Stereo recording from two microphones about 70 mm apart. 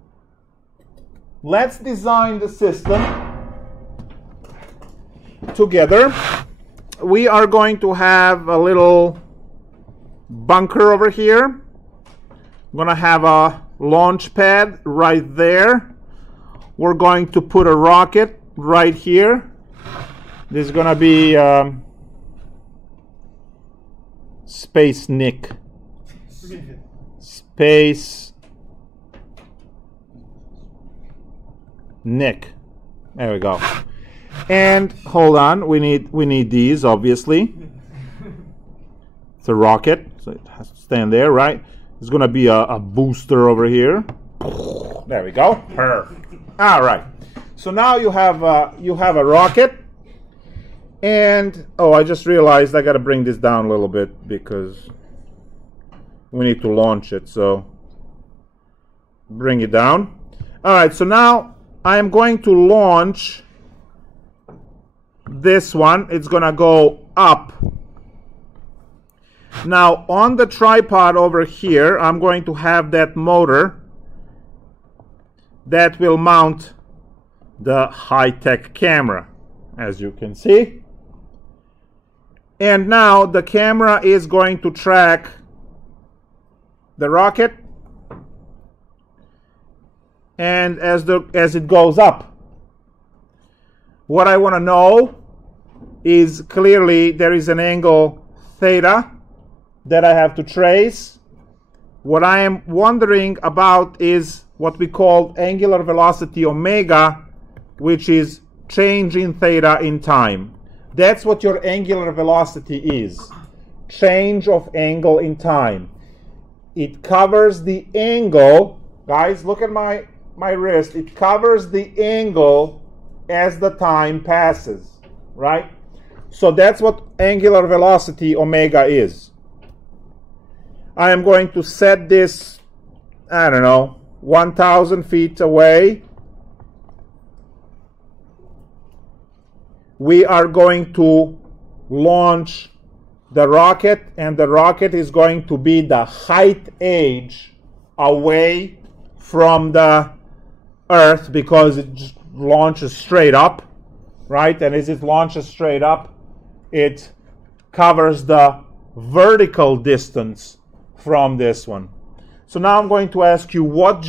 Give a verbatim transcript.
Let's design the system together. We are going to have a little bunker over here. I'm going to have a launch pad right there. We're going to put a rocket right here. This is going to be um, Space Nick. Space Nick. There we go. And hold on, we need we need these, obviously. It's a rocket, so it has to stand there, right? There's gonna be a, a booster over here. There we go. Perfect. All right. So now you have uh, you have a rocket, and oh, I just realized I gotta bring this down a little bit because we need to launch it. So bring it down. All right. So now I am going to launch this one. It's gonna go up. Now on the tripod over here, I'm going to have that motor that will mount the high-tech camera, as you can see. And now the camera is going to track the rocket, and as the as it goes up, what I want to know is clearly there is an angle theta that I have to trace. What I am wondering about is what we call angular velocity omega, which is change in theta in time. That's what your angular velocity is. Change of angle in time. It covers the angle. Guys, look at my, my wrist. It covers the angle as the time passes, right? So that's what angular velocity omega is. I am going to set this, I don't know, one thousand feet away. We are going to launch the rocket, and the rocket is going to be the height edge away from the Earth because it just launches straight up, right? And as it launches straight up, it covers the vertical distance from this one. So now I'm going to ask you, what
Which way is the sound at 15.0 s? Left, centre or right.
Left.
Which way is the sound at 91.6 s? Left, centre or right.
Left.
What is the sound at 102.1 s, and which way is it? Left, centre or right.
Speech, left.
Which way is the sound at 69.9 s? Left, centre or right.
Left.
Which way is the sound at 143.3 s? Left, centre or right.
Left.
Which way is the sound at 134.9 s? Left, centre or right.
Left.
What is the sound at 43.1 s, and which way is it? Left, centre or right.
Speech, left.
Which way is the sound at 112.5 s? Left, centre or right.
Left.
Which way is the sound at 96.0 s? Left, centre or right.
Left.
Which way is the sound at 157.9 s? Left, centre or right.
Left.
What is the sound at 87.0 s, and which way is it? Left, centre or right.
Speech, left.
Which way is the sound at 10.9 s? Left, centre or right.
Left.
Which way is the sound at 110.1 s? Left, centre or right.
Left.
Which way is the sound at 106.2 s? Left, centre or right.
Left.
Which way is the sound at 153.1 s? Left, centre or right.
Left.